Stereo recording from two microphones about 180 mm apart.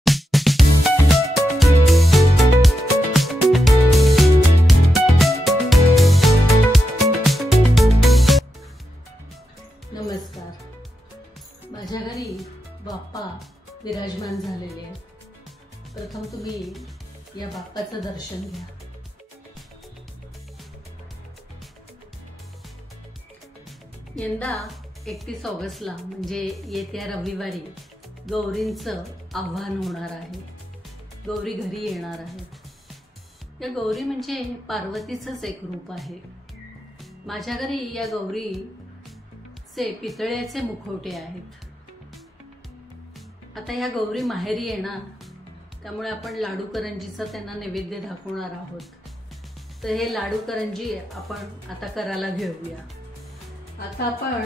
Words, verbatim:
नमस्कार. माझ्या घरी बाप्पा विराजमान झालेले आहेत. प्रथम तुम्ही या बाप्पाचं दर्शन घ्या. यंदा एकतीस ऑगस्टला म्हणजे येत्या रविवारी गौरींचं आव्हान होणार आहे. गौरी घरी येणार आहेत. या गौरी म्हणजे पार्वतीचंच एक रूप आहे. माझ्या घरी या गौरीचे पितळेचे मुखवटे आहेत. आता या गौरी माहेरी येणार, त्यामुळे आपण लाडू करंजीचा त्यांना नैवेद्य दाखवणार आहोत. तर हे लाडू करंजी आपण आता करायला घेऊया. आता आपण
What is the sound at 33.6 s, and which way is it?
A woman's voice, centre (ahead or behind).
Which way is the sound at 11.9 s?
20° left (ahead or behind).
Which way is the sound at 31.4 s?
Centre (ahead or behind).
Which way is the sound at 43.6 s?
Centre (ahead or behind).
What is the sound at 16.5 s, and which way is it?
Speech, centre (ahead or behind).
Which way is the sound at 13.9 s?
20° left (ahead or behind).